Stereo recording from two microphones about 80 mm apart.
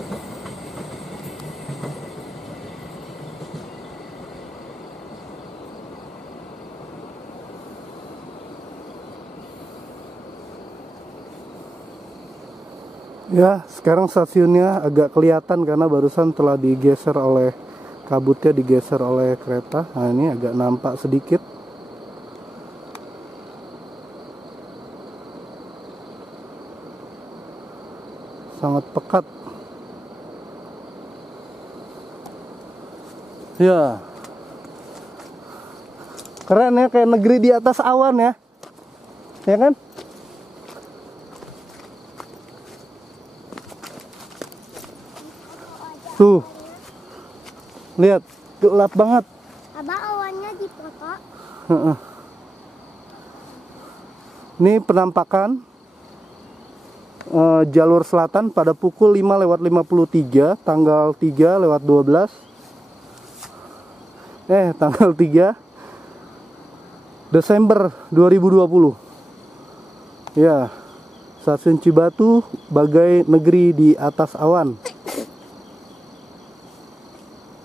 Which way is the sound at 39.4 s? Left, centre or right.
Centre.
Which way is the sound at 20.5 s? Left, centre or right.
Right.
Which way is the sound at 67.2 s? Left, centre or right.
Centre.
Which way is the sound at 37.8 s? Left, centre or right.
Right.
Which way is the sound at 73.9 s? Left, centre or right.
Right.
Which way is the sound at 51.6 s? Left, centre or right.
Right.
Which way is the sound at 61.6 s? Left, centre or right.
Right.